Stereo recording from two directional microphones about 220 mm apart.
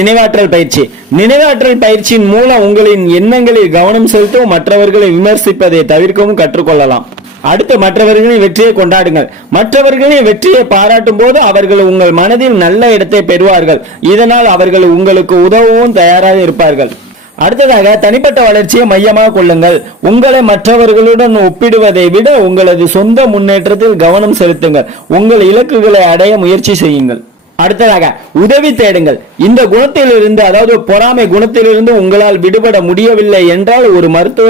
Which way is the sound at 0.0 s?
35° right (ahead or behind).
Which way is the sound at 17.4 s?
35° right (ahead or behind).